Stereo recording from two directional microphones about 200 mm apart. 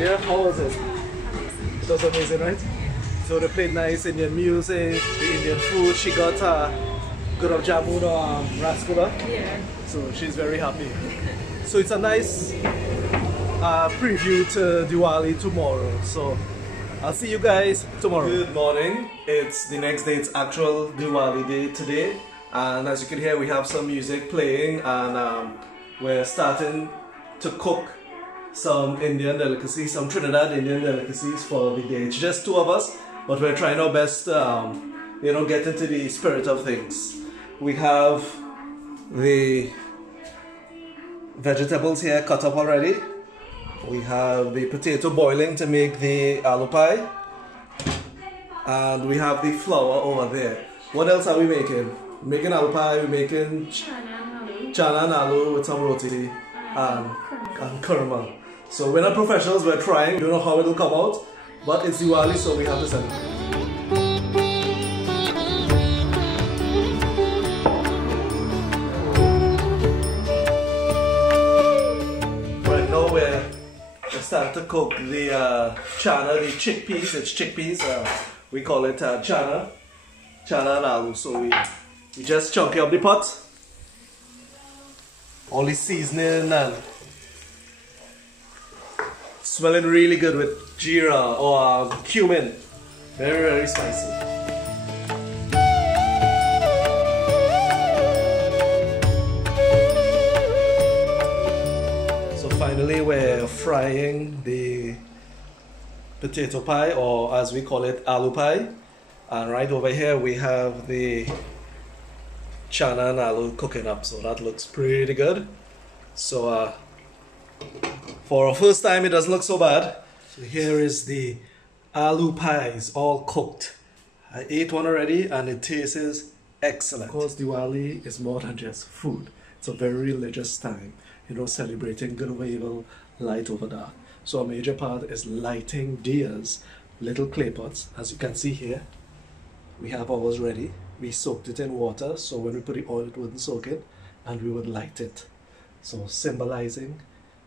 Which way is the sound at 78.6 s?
5° right (ahead or behind).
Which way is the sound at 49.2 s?
15° right (ahead or behind).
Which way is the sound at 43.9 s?
10° right (ahead or behind).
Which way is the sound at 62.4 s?
Centre (ahead or behind).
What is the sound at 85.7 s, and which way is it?
Speech, 10° right (ahead or behind).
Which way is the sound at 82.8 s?
10° right (ahead or behind).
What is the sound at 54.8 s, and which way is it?
Music, 20° right (ahead or behind).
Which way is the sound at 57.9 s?
10° right (ahead or behind).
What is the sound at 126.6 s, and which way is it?
Speech, 5° right (ahead or behind).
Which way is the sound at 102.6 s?
Centre (ahead or behind).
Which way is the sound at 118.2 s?
Centre (ahead or behind).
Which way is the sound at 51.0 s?
20° right (ahead or behind).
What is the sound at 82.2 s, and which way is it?
Speech, 5° left (ahead or behind).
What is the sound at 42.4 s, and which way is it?
A man's voice, 10° right (ahead or behind).